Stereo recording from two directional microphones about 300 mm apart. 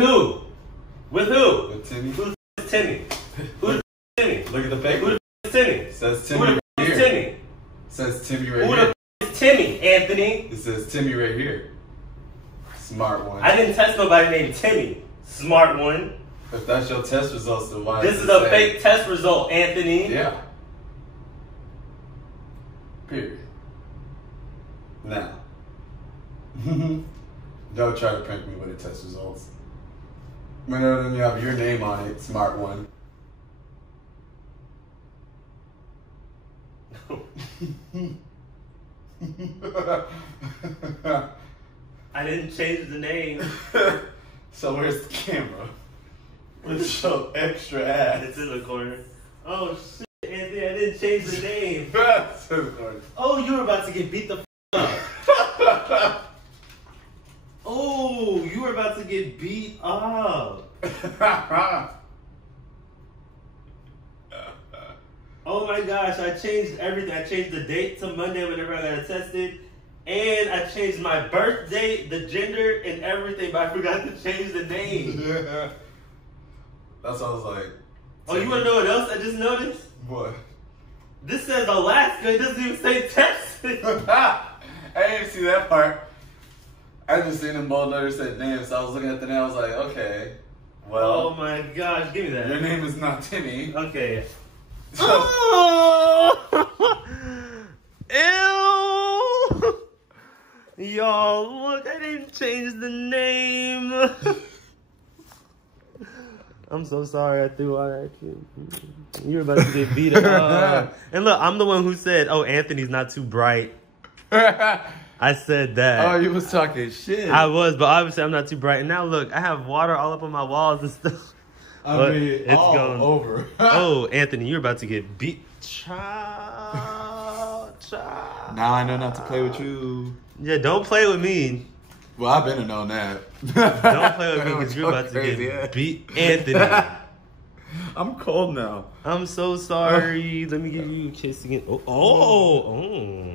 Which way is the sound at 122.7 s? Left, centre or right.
Centre.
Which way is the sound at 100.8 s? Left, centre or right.
Centre.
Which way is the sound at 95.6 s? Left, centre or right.
Centre.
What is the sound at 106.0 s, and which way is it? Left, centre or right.
A man's voice, centre.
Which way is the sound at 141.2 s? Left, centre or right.
Left.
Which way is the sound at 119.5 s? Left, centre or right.
Centre.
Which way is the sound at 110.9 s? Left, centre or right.
Centre.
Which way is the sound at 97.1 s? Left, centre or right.
Centre.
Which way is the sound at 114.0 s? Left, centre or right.
Centre.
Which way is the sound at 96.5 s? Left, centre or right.
Centre.